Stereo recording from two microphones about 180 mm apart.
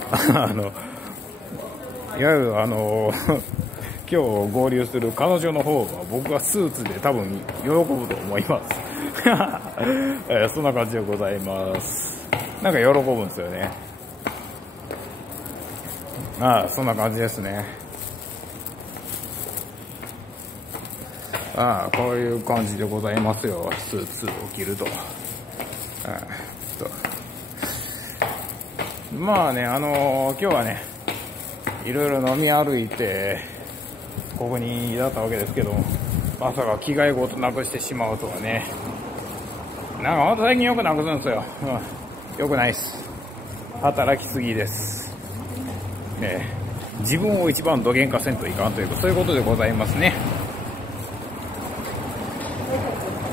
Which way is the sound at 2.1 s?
15° right (ahead or behind).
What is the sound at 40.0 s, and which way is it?
Speech, 5° right (ahead or behind).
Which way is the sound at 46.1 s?
10° right (ahead or behind).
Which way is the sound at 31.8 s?
10° right (ahead or behind).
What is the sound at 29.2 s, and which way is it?
Speech, 15° right (ahead or behind).